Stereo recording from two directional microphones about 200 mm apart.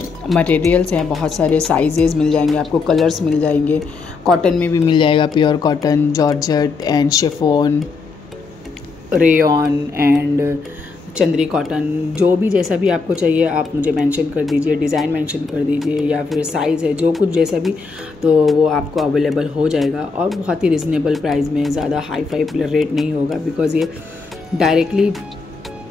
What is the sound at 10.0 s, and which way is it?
A woman's voice, 10° right (ahead or behind).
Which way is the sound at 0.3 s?
5° left (ahead or behind).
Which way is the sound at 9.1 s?
45° right (ahead or behind).